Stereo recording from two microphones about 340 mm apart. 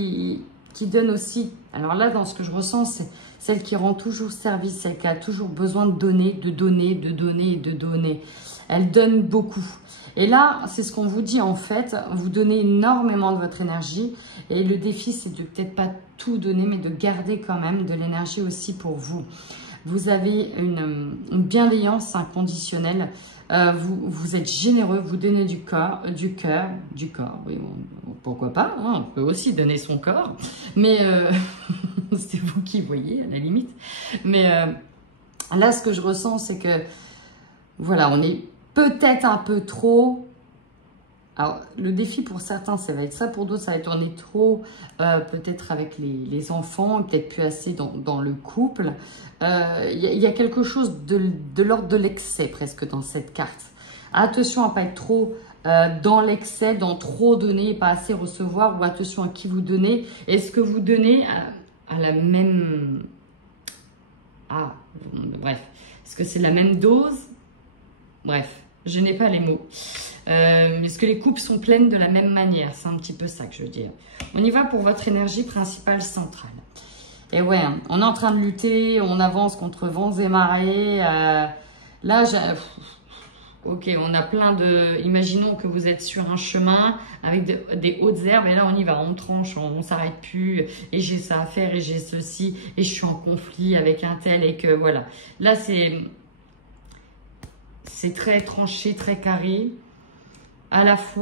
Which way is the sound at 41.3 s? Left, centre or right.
Centre.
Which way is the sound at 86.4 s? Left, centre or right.
Right.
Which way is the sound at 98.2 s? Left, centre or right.
Centre.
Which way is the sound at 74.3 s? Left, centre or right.
Centre.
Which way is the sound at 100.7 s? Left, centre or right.
Centre.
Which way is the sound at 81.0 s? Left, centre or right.
Centre.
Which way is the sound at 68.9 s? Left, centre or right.
Centre.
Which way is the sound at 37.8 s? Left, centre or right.
Centre.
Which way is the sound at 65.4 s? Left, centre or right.
Centre.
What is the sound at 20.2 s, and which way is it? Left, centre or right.
Speech, centre.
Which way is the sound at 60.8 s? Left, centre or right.
Right.